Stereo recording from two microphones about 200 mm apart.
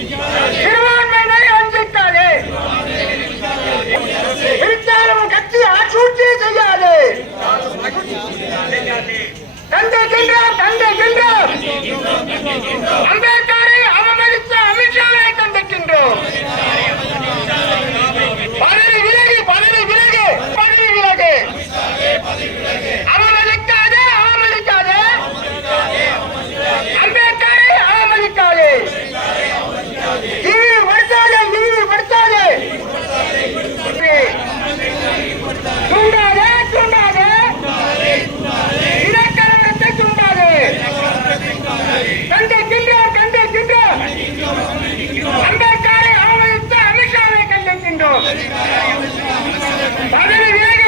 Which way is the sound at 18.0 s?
40° left (ahead or behind).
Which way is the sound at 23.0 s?
50° left (ahead or behind).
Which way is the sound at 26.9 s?
60° left (ahead or behind).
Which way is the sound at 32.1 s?
35° left (ahead or behind).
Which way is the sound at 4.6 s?
35° left (ahead or behind).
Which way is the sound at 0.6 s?
65° left (ahead or behind).